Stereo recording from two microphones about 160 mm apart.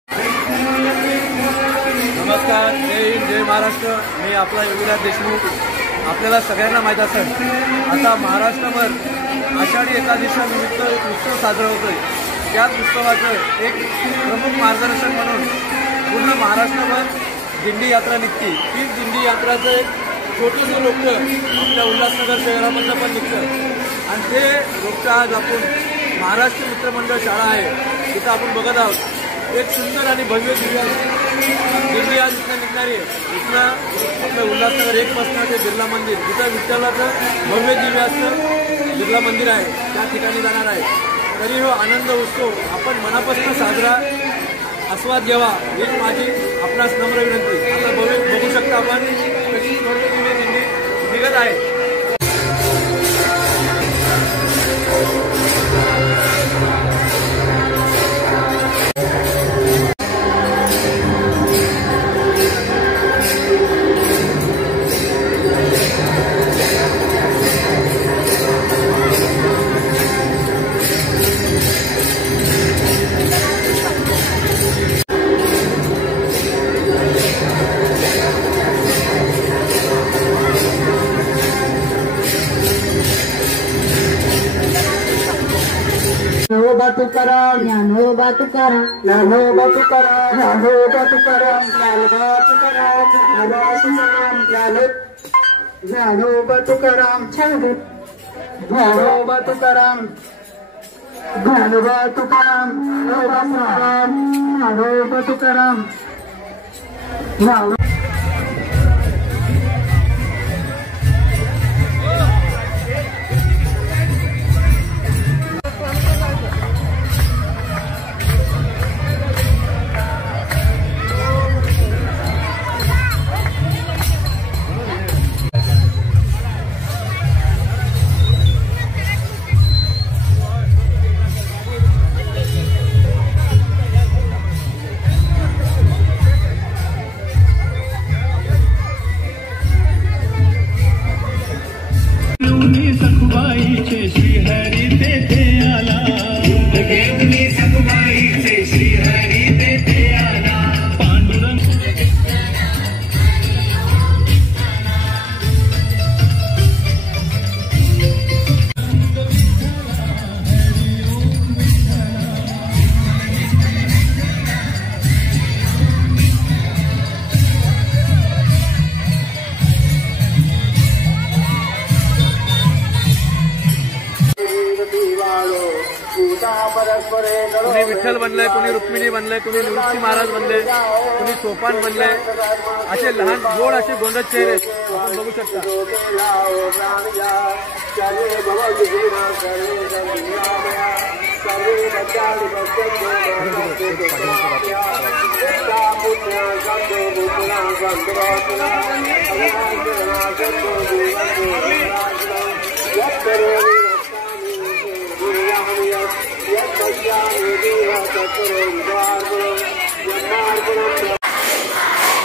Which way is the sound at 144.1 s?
55° right (ahead or behind).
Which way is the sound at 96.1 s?
50° left (ahead or behind).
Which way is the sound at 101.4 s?
30° left (ahead or behind).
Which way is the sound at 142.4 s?
50° right (ahead or behind).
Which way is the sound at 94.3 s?
45° left (ahead or behind).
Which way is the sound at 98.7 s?
40° left (ahead or behind).